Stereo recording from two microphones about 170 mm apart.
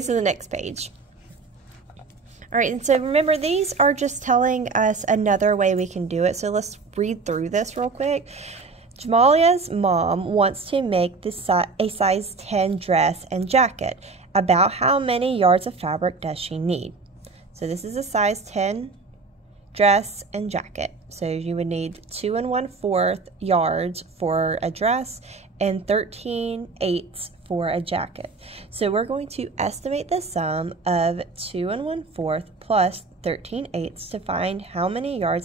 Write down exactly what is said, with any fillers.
to the next page. All right, and so remember, these are just telling us another way we can do it. So let's read through this real quick. Jamalia's mom wants to make the si a size ten dress and jacket. About how many yards of fabric does she need? So this is a size ten dress and jacket. So you would need two and one fourth yards for a dress and thirteen eighths for a jacket. So we're going to estimate the sum of two and one fourth plus thirteen eighths to find how many yards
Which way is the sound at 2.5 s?
45° right (ahead or behind).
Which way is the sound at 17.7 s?
40° right (ahead or behind).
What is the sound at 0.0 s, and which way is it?
A woman's voice, 45° right (ahead or behind).